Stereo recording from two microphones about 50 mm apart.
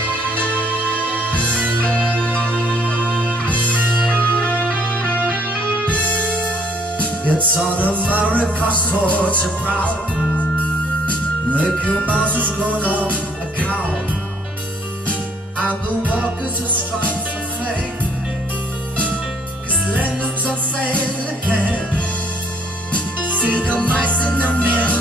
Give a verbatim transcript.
It's on America, such a proud Mickey Mouse is gonna a cow, and the walkers are stripes for fame, cause Lennon's on sale again. See the mice in the mill.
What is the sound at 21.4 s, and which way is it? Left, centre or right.
Music, right.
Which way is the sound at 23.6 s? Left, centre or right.
Left.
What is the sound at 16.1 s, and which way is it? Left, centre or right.
Music, right.